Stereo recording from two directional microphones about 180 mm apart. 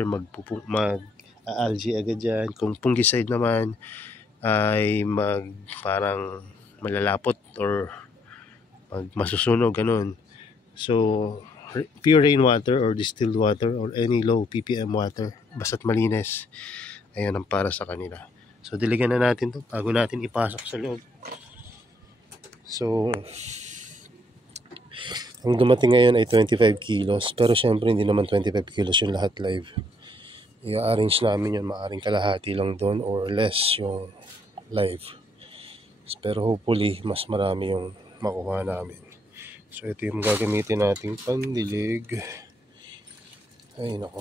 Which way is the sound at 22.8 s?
20° right (ahead or behind).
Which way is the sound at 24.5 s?
30° right (ahead or behind).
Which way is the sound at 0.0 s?
10° left (ahead or behind).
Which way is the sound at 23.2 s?
40° right (ahead or behind).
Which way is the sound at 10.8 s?
30° left (ahead or behind).